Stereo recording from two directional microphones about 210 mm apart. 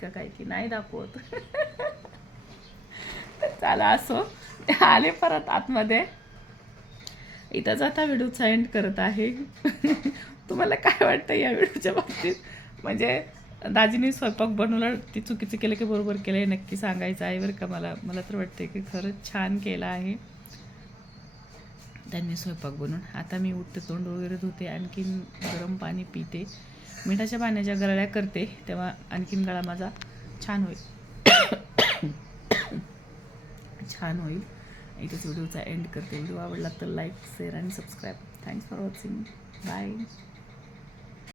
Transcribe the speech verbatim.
का काय की नाही दाखवत. चला असो, आले परत आतमध्ये. इथंच आता व्हिडिओचा एंड करत आहे. तुम्हाला काय वाटतं या व्हिडिओच्या बाबतीत? म्हणजे दाजीने स्वयंपाक बनवला, ती चुकीचं केलं की बरोबर केलं आहे नक्की सांगायचं आहे बरं का. मला मला तर वाटतं की खरंच छान केलं आहे त्यांनी स्वयंपाक बनवून. आता मी उठते, तोंड वगैरे धुते, आणखीन गरम पाणी पिते, मिठाच्या पाण्याच्या गरळ्या करते, तेव्हा आणखीन गळा माझा छान होईल छान होईल. इथेच व्हिडिओचा एंड करते. व्हिडिओ आवडला तर लाईक, शेअर आणि subscribe. Thanks for watching. Bye.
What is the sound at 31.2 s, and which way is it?
Cough, 5° left (ahead or behind).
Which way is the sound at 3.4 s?
15° left (ahead or behind).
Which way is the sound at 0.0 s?
15° left (ahead or behind).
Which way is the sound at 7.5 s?
20° left (ahead or behind).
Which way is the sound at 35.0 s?
5° left (ahead or behind).